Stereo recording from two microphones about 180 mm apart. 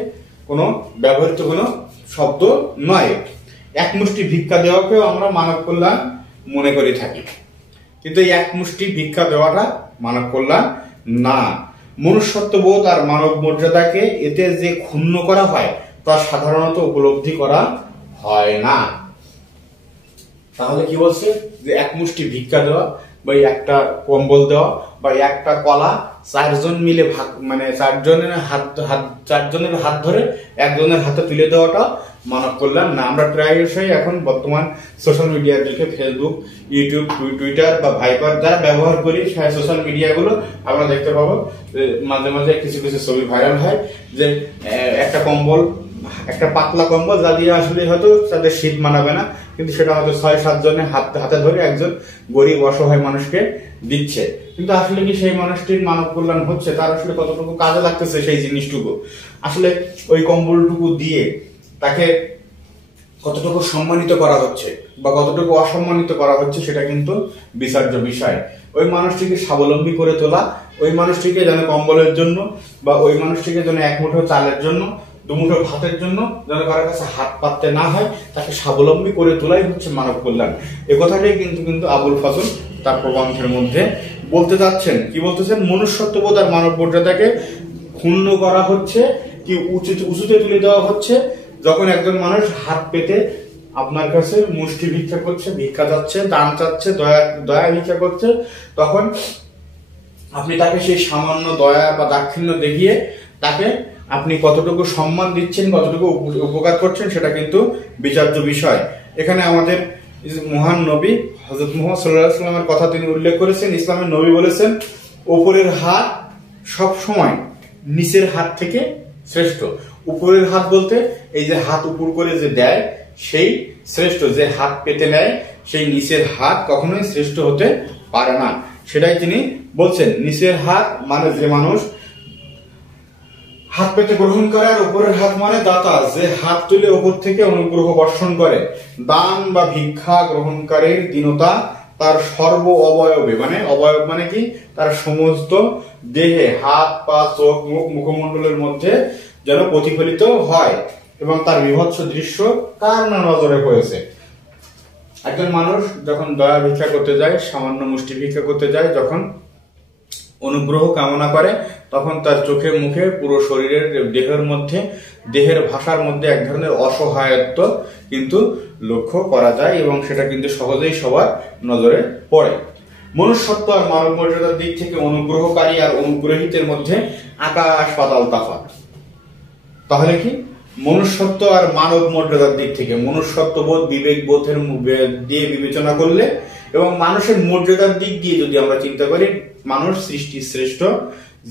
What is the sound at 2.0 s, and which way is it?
Speech, 25° left (ahead or behind).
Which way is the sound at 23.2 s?
5° left (ahead or behind).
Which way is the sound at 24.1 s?
5° left (ahead or behind).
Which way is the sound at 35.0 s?
25° right (ahead or behind).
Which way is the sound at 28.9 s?
10° left (ahead or behind).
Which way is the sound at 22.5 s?
25° left (ahead or behind).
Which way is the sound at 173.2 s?
15° left (ahead or behind).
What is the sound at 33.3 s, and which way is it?
A man's voice, centre (ahead or behind).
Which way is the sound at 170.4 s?
5° left (ahead or behind).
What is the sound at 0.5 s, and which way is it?
Speech, 20° left (ahead or behind).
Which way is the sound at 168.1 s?
5° left (ahead or behind).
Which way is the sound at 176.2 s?
30° left (ahead or behind).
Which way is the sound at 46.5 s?
15° left (ahead or behind).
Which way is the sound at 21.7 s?
45° left (ahead or behind).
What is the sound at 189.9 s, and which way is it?
Speech, centre (ahead or behind).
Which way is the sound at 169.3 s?
10° right (ahead or behind).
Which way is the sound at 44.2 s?
20° left (ahead or behind).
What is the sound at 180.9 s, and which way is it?
A man's voice, centre (ahead or behind).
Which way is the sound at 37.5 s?
5° right (ahead or behind).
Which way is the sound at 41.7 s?
5° left (ahead or behind).